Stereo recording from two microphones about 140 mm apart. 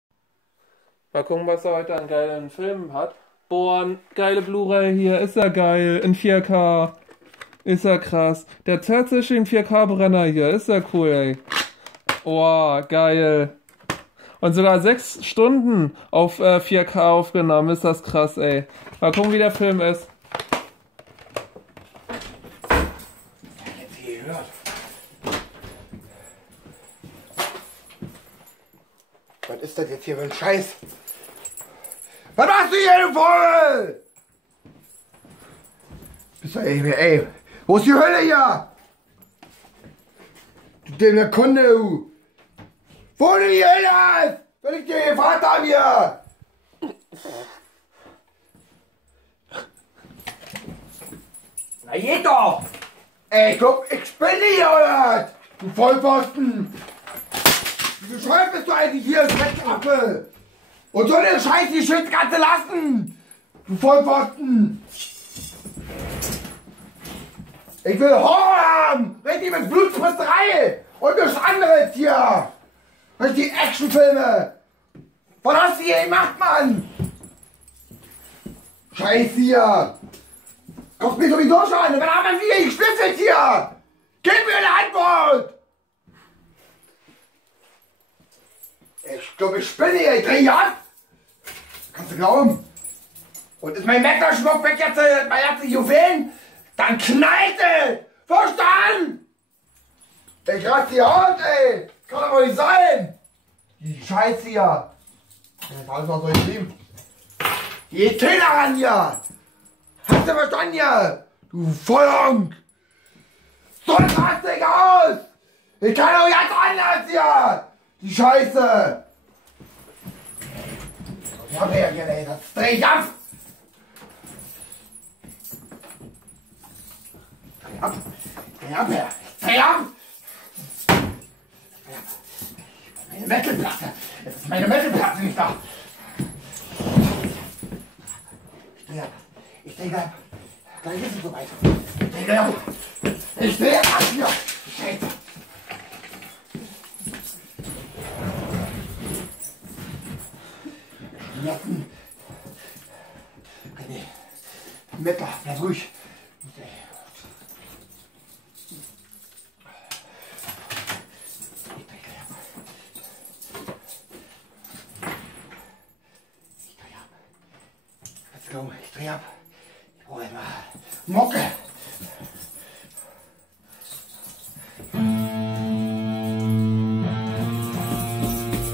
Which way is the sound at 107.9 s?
Centre (ahead or behind).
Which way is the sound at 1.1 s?
85° left.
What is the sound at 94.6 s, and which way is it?
Speech, centre (ahead or behind).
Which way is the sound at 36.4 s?
15° right (ahead or behind).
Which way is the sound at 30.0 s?
5° right (ahead or behind).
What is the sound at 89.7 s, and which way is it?
Speech, 5° left (ahead or behind).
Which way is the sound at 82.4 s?
Centre (ahead or behind).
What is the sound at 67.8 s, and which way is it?
Speech, 15° left (ahead or behind).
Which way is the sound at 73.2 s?
Centre (ahead or behind).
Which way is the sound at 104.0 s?
5° left (ahead or behind).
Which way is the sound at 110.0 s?
5° left (ahead or behind).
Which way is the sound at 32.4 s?
Centre (ahead or behind).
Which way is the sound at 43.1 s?
70° left (ahead or behind).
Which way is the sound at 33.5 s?
10° right (ahead or behind).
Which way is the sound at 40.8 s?
90° left.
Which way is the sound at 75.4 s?
10° left (ahead or behind).